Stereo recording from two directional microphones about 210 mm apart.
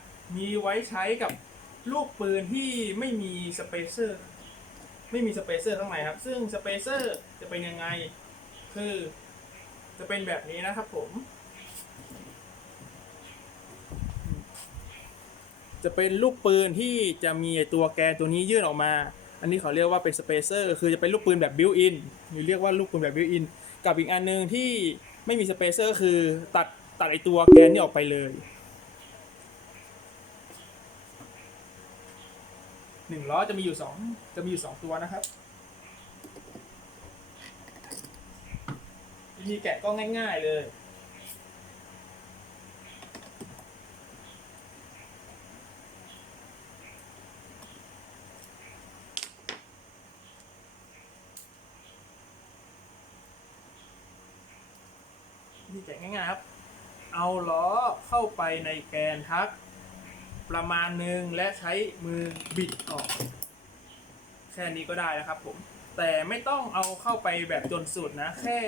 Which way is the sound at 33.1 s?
5° left (ahead or behind).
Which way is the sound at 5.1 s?
10° left (ahead or behind).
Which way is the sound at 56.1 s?
15° left (ahead or behind).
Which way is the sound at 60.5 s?
15° left (ahead or behind).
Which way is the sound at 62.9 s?
5° left (ahead or behind).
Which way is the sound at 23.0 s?
35° left (ahead or behind).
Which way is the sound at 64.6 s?
10° left (ahead or behind).